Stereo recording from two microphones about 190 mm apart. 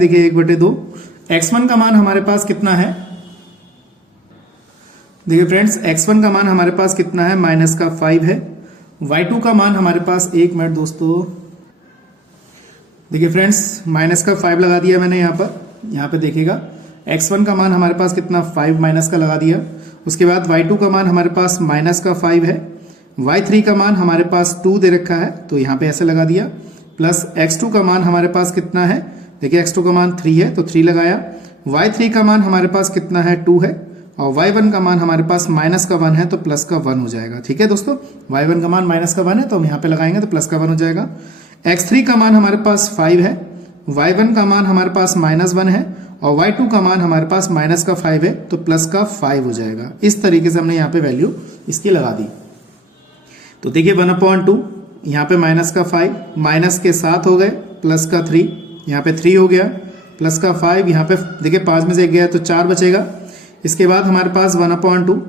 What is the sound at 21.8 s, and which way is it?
Speech, 55° right (ahead or behind).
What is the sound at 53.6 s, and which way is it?
Speech, 50° right (ahead or behind).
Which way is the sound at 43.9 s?
50° right (ahead or behind).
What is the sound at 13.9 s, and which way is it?
A man's voice, 50° right (ahead or behind).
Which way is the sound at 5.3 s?
45° right (ahead or behind).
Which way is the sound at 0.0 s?
55° right (ahead or behind).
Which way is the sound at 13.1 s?
40° right (ahead or behind).